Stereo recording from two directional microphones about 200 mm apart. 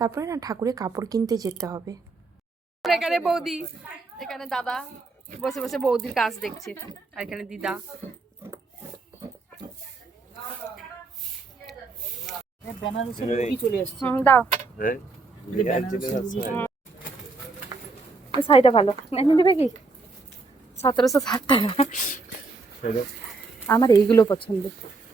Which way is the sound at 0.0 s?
15° right (ahead or behind).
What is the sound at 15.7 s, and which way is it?
Speech, 40° left (ahead or behind).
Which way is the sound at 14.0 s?
10° left (ahead or behind).